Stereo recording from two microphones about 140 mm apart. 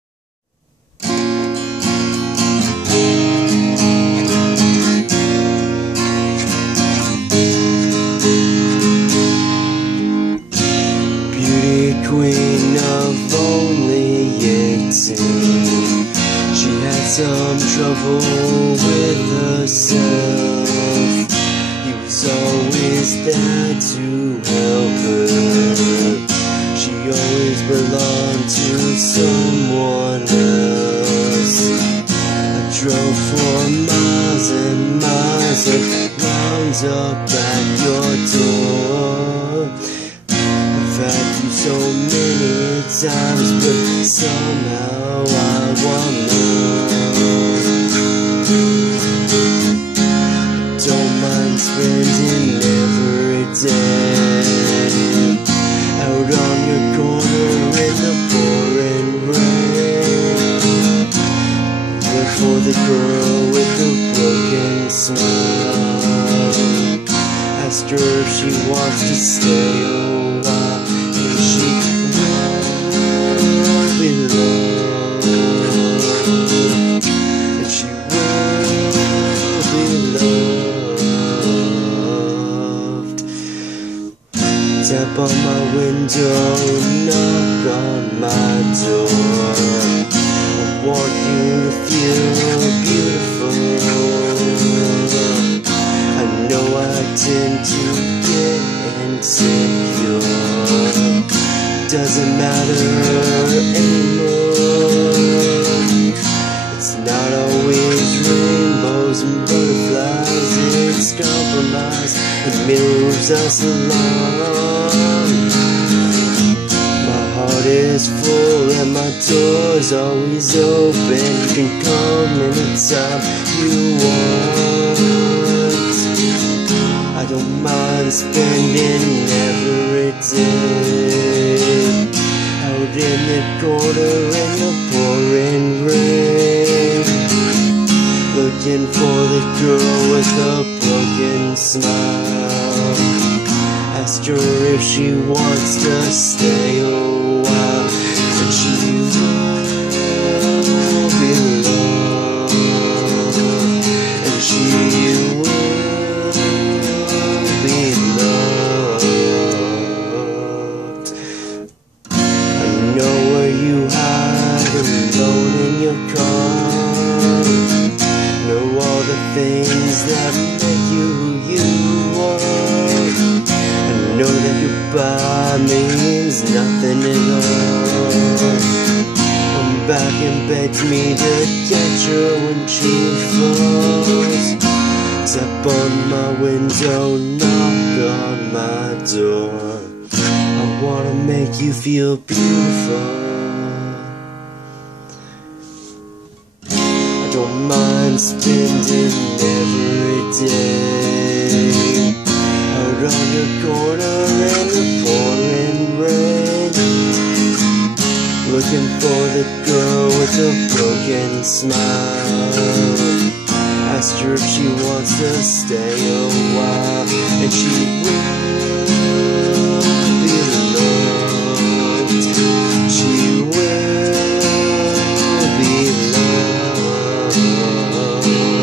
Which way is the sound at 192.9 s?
40° right (ahead or behind).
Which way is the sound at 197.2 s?
10° right (ahead or behind).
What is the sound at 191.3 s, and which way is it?
Music, 15° right (ahead or behind).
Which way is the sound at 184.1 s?
35° right (ahead or behind).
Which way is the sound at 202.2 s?
40° right (ahead or behind).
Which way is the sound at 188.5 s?
10° right (ahead or behind).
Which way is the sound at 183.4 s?
10° right (ahead or behind).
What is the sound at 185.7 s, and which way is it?
Music, 10° right (ahead or behind).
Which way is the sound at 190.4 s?
40° right (ahead or behind).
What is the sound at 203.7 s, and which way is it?
Music, 20° right (ahead or behind).